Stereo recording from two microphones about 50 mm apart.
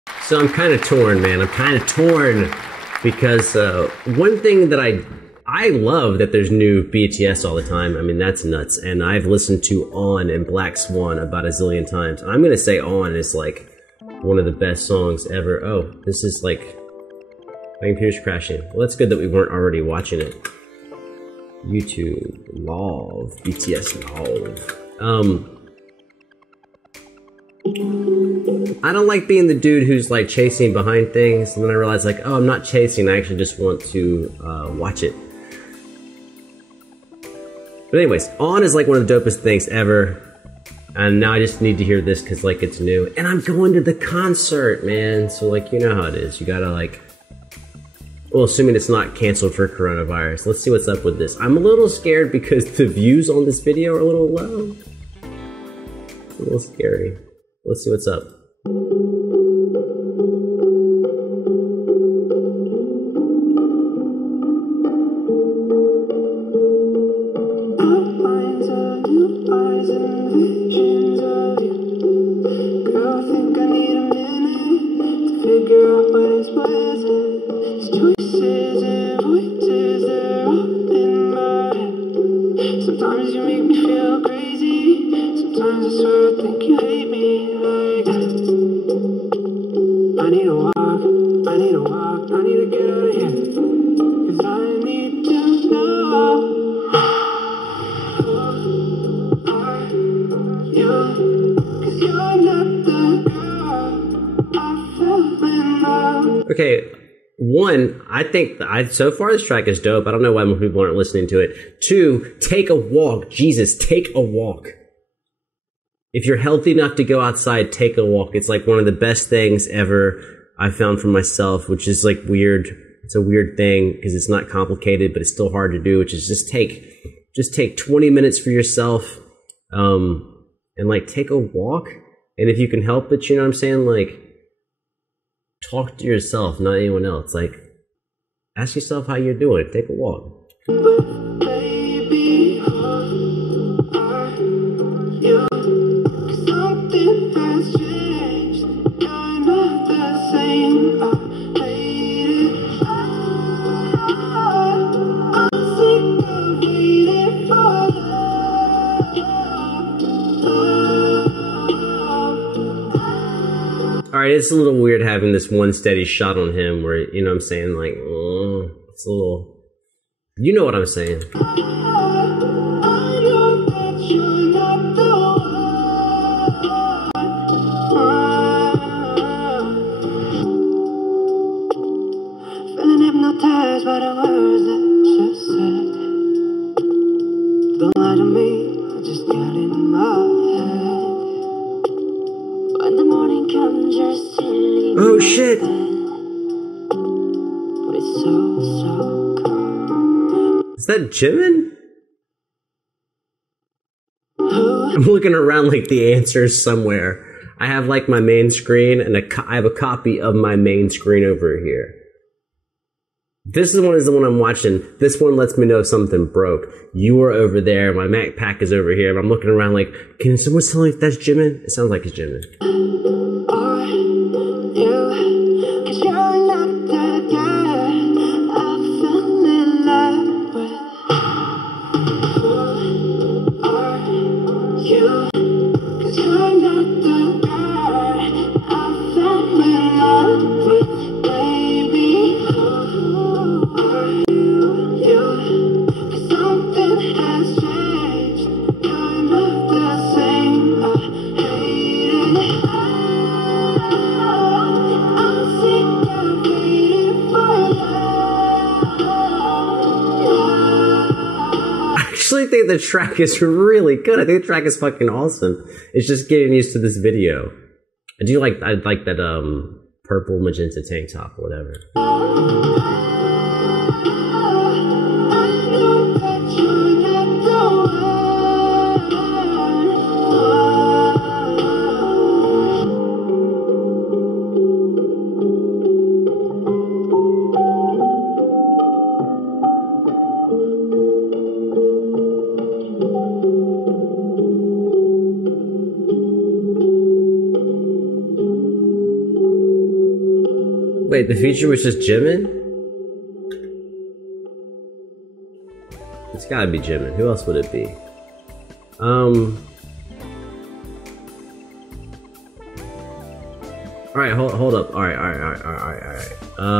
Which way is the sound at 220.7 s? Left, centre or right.
Centre.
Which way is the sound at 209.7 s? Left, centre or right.
Centre.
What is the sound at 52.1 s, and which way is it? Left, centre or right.
Speech, centre.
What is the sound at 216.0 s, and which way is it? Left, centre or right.
Speech, centre.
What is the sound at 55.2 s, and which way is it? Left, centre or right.
Music, centre.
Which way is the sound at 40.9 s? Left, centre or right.
Right.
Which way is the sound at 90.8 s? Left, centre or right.
Right.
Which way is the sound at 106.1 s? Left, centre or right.
Right.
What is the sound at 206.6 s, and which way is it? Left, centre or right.
Speech, right.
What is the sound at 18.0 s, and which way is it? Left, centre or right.
Speech, right.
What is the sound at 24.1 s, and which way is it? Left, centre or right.
Music, left.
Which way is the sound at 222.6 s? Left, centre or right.
Centre.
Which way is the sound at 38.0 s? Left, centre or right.
Centre.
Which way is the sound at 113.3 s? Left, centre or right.
Right.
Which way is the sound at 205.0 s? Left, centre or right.
Right.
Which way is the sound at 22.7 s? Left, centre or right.
Centre.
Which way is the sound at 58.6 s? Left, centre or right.
Left.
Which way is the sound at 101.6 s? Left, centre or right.
Right.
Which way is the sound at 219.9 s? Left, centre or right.
Right.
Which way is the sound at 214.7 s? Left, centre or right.
Centre.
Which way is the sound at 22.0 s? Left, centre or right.
Right.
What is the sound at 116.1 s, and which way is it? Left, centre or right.
Speech, right.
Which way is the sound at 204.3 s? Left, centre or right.
Centre.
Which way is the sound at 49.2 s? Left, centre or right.
Centre.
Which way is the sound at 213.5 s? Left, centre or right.
Right.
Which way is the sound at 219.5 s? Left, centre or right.
Centre.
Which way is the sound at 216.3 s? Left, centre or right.
Right.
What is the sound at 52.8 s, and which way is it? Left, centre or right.
Speech, right.